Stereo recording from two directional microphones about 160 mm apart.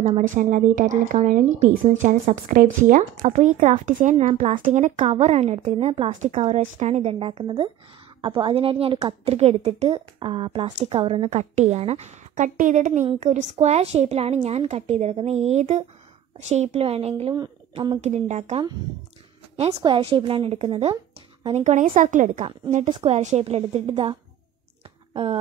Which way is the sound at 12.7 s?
50° right (ahead or behind).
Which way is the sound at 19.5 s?
40° right (ahead or behind).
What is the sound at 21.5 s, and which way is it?
A woman's voice, 50° right (ahead or behind).